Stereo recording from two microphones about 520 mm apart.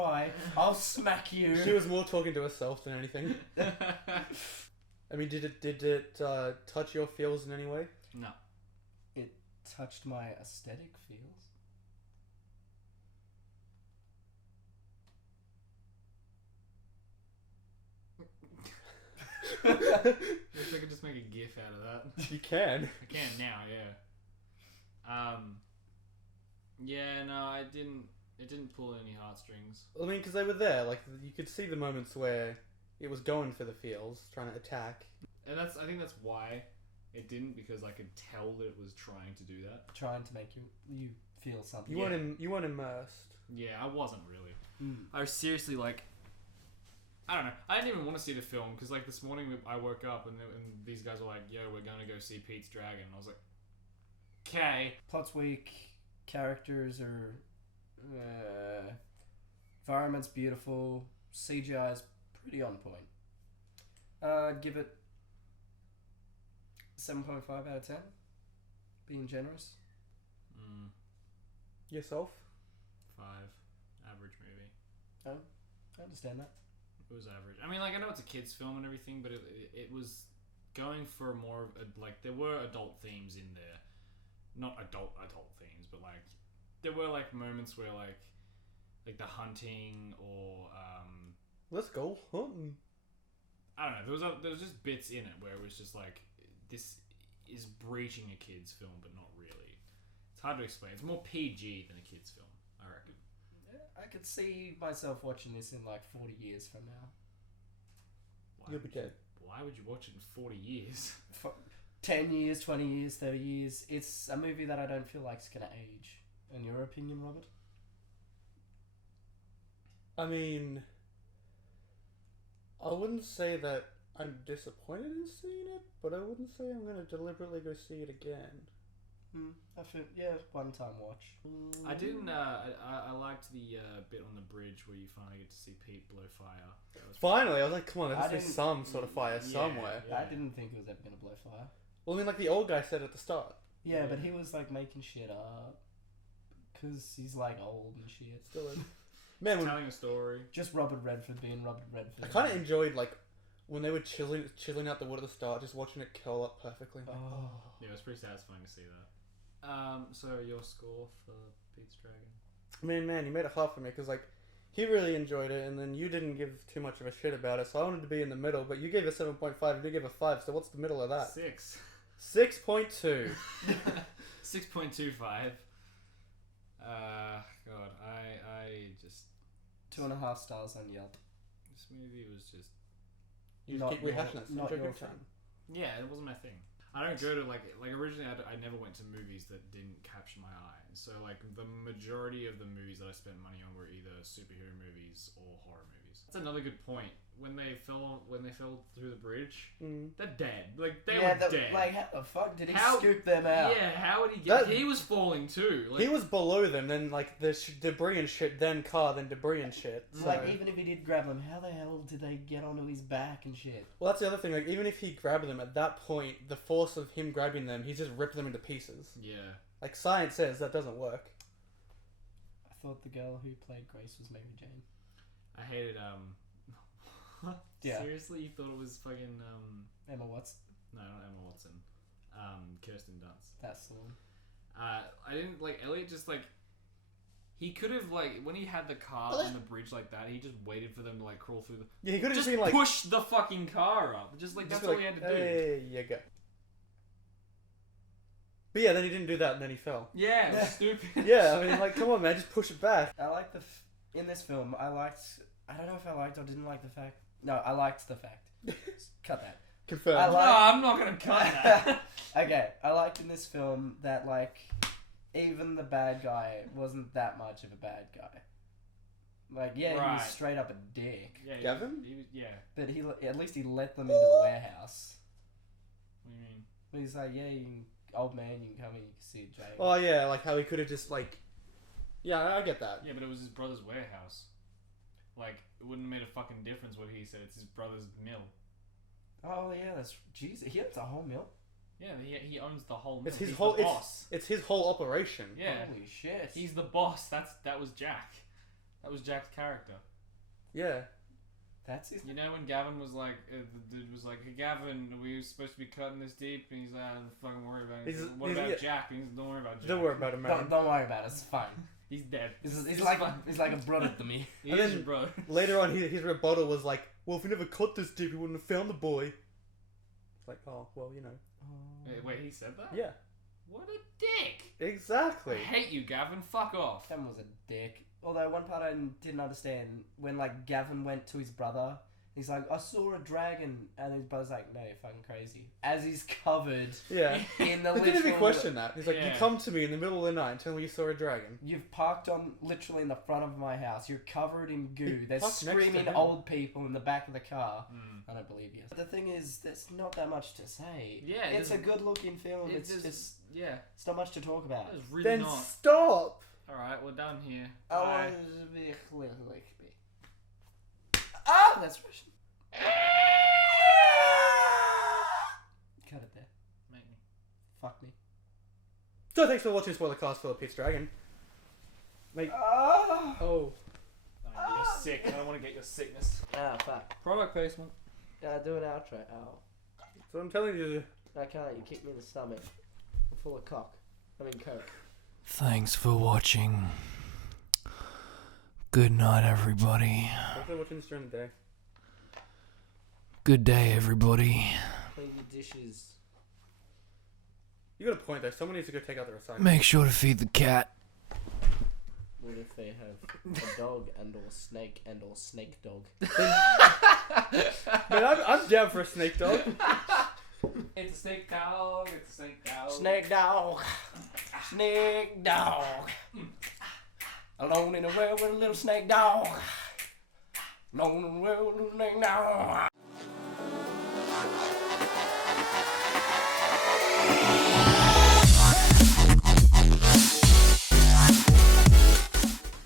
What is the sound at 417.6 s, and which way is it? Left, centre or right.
Speech, left.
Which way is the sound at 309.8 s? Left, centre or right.
Centre.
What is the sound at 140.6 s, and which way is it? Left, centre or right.
Speech, left.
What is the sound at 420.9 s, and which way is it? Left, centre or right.
Speech, left.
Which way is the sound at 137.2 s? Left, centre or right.
Centre.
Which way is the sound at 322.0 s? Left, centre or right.
Right.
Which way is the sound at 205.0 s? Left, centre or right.
Right.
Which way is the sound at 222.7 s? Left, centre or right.
Left.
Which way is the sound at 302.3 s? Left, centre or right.
Right.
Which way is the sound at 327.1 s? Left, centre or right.
Left.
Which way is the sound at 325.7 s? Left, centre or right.
Right.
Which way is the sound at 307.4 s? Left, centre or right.
Right.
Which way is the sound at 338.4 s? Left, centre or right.
Centre.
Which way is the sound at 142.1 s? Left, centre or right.
Centre.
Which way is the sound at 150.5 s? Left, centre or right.
Left.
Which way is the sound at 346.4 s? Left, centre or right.
Left.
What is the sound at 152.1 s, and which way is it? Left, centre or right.
Speech, centre.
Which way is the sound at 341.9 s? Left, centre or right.
Left.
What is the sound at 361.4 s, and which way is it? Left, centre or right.
Speech, left.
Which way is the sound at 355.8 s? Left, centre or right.
Centre.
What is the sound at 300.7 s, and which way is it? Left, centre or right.
Speech, centre.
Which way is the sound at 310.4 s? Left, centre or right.
Left.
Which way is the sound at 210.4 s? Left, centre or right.
Left.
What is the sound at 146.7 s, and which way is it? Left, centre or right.
Speech, left.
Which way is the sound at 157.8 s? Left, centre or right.
Right.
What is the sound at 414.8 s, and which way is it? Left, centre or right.
Speech, left.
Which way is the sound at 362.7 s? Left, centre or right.
Right.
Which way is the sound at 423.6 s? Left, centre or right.
Centre.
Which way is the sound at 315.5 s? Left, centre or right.
Centre.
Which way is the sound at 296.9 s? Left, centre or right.
Right.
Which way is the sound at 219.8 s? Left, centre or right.
Centre.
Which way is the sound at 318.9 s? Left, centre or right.
Centre.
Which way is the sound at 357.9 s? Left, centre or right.
Left.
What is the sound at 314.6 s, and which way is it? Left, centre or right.
Speech, right.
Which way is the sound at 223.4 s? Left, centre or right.
Left.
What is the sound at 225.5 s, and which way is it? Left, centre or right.
Speech, right.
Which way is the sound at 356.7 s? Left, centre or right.
Right.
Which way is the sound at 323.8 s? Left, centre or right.
Right.